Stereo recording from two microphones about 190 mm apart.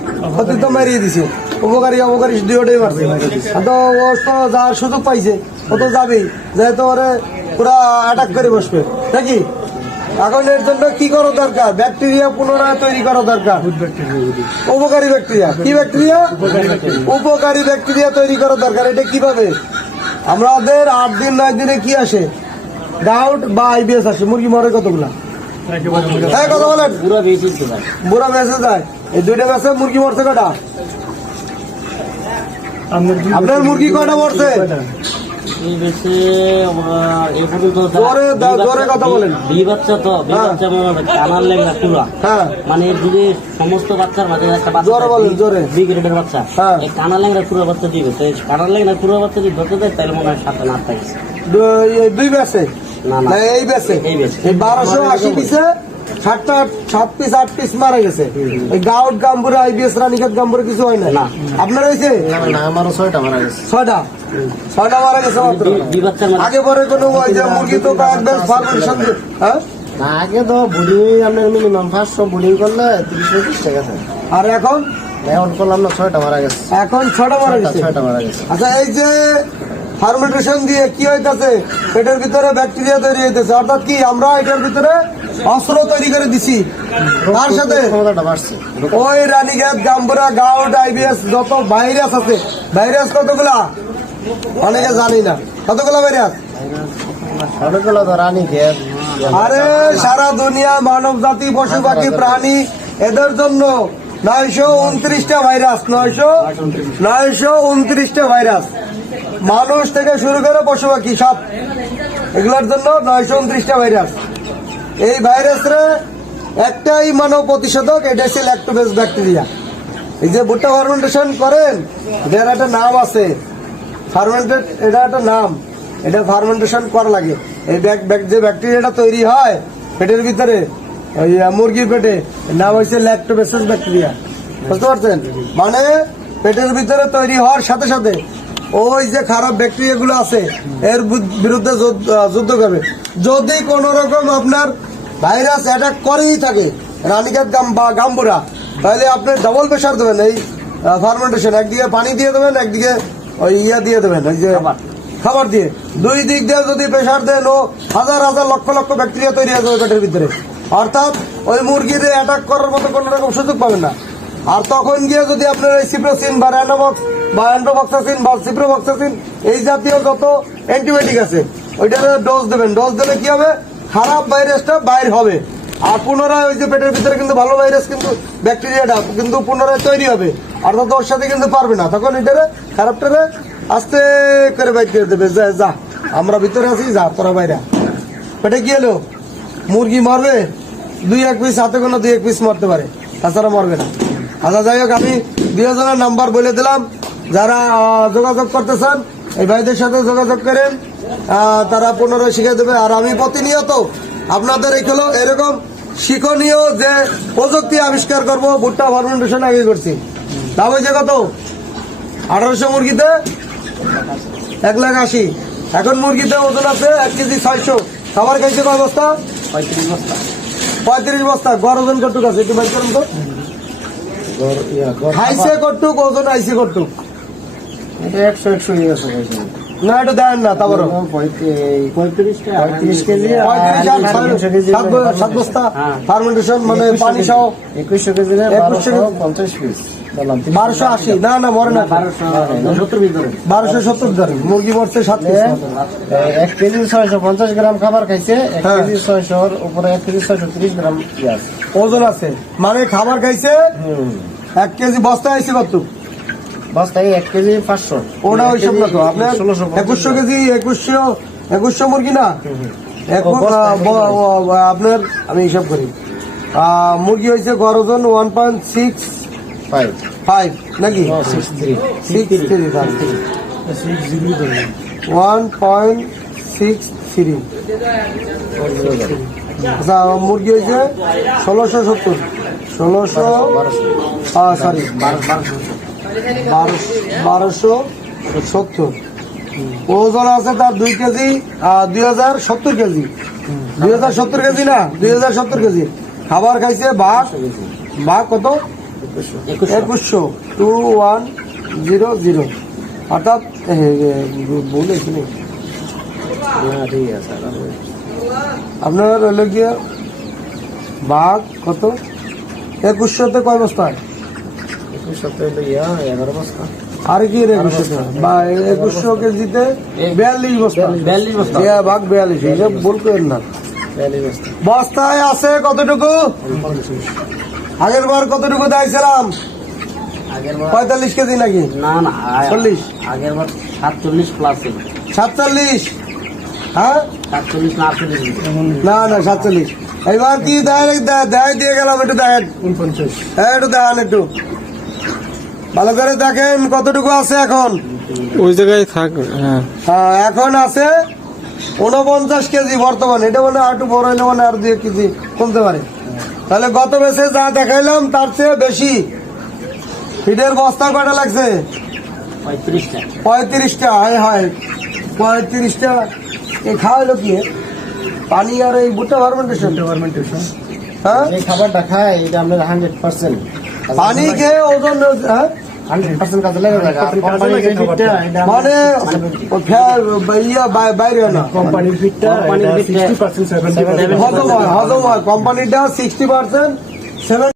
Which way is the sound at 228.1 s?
10° right (ahead or behind).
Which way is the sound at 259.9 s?
10° left (ahead or behind).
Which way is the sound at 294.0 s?
10° left (ahead or behind).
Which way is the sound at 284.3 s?
10° left (ahead or behind).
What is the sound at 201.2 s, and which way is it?
A man's voice, 10° left (ahead or behind).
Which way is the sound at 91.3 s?
10° left (ahead or behind).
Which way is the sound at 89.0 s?
10° left (ahead or behind).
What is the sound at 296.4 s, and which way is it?
Speech, 10° left (ahead or behind).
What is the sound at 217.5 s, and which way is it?
Speech, 10° left (ahead or behind).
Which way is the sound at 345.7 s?
10° left (ahead or behind).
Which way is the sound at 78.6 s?
20° left (ahead or behind).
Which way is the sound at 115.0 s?
15° left (ahead or behind).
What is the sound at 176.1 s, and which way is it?
A man's voice, 5° left (ahead or behind).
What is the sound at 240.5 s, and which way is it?
Speech, 10° left (ahead or behind).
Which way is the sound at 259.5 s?
5° right (ahead or behind).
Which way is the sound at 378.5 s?
10° left (ahead or behind).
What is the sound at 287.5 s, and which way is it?
Speech, 20° left (ahead or behind).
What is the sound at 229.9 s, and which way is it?
Speech, 10° left (ahead or behind).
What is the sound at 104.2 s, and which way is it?
A man's voice, 15° left (ahead or behind).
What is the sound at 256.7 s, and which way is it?
Speech, 5° right (ahead or behind).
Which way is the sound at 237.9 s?
10° right (ahead or behind).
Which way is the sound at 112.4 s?
15° left (ahead or behind).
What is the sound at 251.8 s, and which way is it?
A man's voice, 10° left (ahead or behind).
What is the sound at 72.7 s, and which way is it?
Speech, 20° right (ahead or behind).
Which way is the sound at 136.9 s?
10° left (ahead or behind).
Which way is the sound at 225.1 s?
25° left (ahead or behind).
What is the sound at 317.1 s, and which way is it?
Speech, 10° left (ahead or behind).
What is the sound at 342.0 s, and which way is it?
A man's voice, 10° left (ahead or behind).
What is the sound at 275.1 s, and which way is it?
A man's voice, 10° left (ahead or behind).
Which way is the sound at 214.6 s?
5° left (ahead or behind).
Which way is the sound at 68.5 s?
Centre (ahead or behind).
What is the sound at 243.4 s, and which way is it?
Speech, 10° left (ahead or behind).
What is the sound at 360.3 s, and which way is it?
A man's voice, 10° left (ahead or behind).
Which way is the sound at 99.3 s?
15° left (ahead or behind).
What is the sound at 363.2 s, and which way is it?
A man's voice, 10° left (ahead or behind).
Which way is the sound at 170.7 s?
5° left (ahead or behind).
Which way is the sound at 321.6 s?
10° left (ahead or behind).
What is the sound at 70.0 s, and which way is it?
Speech, 20° right (ahead or behind).